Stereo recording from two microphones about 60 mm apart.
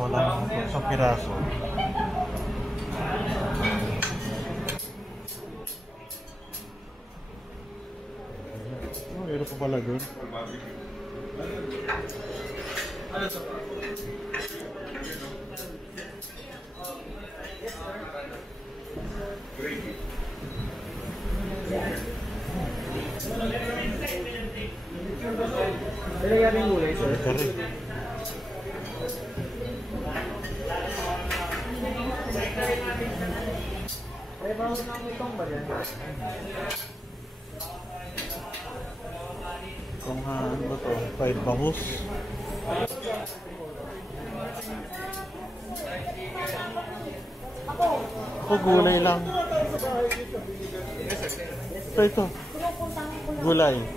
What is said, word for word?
Walang sa piraso. Oh, meron pa pala doon. Kaya rin muli, sir. Kari. Kaya ba ako nang itong ba yan? Kung ha, ano ba ito? Kahit bangus. Ako gulay lang. Ito ito. Gulay.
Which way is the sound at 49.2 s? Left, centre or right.
Centre.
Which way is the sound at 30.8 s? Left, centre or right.
Centre.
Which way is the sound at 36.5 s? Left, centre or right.
Centre.